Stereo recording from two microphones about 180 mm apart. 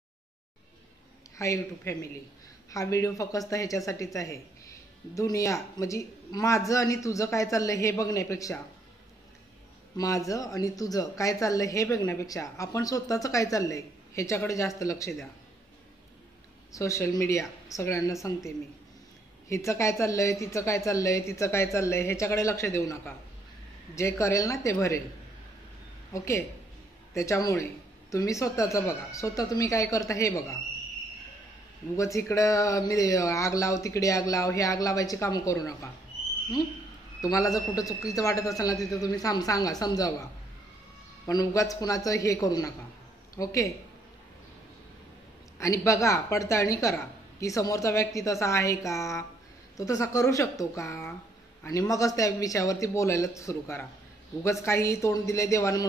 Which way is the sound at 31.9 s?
15° left (ahead or behind).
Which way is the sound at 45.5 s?
15° left (ahead or behind).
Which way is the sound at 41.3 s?
20° left (ahead or behind).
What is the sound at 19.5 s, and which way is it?
Speech, 15° left (ahead or behind).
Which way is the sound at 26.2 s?
15° left (ahead or behind).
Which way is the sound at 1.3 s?
15° left (ahead or behind).